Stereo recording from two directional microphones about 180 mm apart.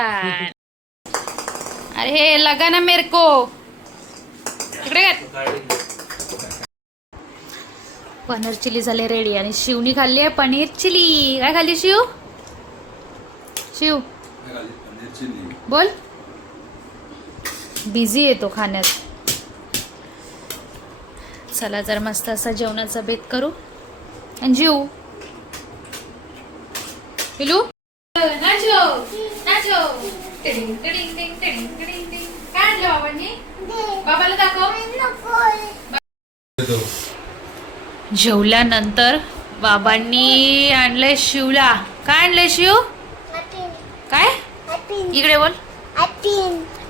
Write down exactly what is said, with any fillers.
अरे हे लगा ना मेरे को इकडे. पनीर चिली झाले रेडी आणि शिवनी खाल्ली आहे पनीर चिली. काय खाल्ली शिव? शिव बोल. बिझी आहे तो खाण्यात. चला जर मस्त असा जेवणाचा बेत करू आणि जीव पिलू nacho nacho. Tiding tiding tiding tiding tiding. काय आणलं बाबांनी? बाबाला दाखव. जेवल्यानंतर बाबांनी आणलंय शिवला. काय आणलंय शिव? काय? इकडे बोल.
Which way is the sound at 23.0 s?
15° left (ahead or behind).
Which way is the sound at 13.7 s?
15° right (ahead or behind).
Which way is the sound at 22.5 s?
25° left (ahead or behind).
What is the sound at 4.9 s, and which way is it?
Speech, centre (ahead or behind).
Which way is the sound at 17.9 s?
15° right (ahead or behind).